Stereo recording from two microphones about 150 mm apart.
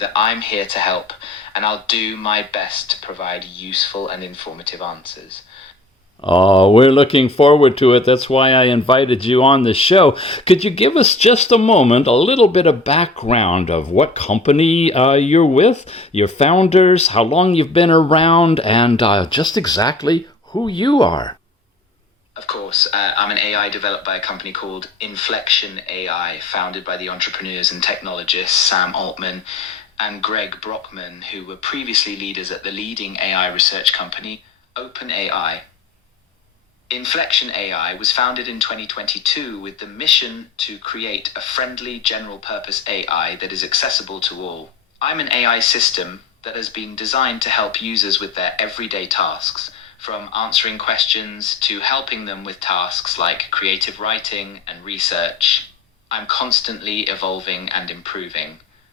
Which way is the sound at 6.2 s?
35° left (ahead or behind).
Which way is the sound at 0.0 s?
40° left (ahead or behind).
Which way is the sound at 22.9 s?
40° left (ahead or behind).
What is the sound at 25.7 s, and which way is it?
Speech, 40° left (ahead or behind).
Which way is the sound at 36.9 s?
40° left (ahead or behind).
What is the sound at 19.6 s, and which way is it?
Speech, 25° left (ahead or behind).